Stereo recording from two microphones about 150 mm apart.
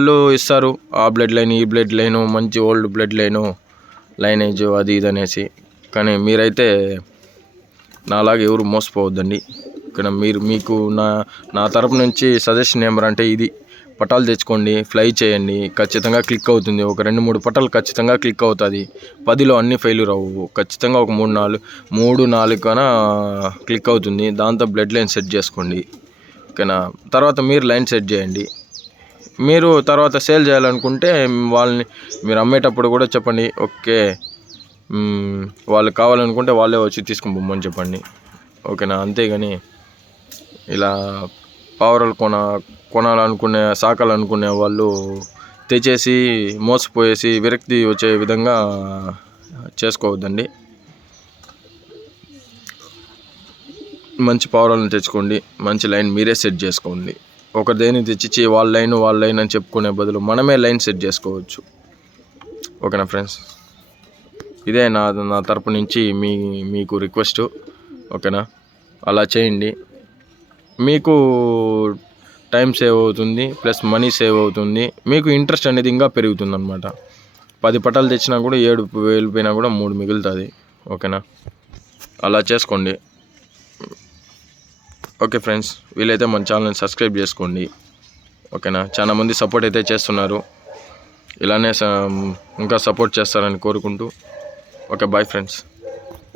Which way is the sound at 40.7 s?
Centre (ahead or behind).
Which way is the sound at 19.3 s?
Centre (ahead or behind).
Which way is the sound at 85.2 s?
Centre (ahead or behind).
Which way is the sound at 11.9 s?
15° left (ahead or behind).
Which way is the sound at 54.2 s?
5° right (ahead or behind).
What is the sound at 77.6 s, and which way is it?
Speech, 5° right (ahead or behind).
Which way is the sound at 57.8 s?
5° right (ahead or behind).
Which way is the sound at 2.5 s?
10° left (ahead or behind).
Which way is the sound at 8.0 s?
Centre (ahead or behind).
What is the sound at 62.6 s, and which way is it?
Speech, centre (ahead or behind).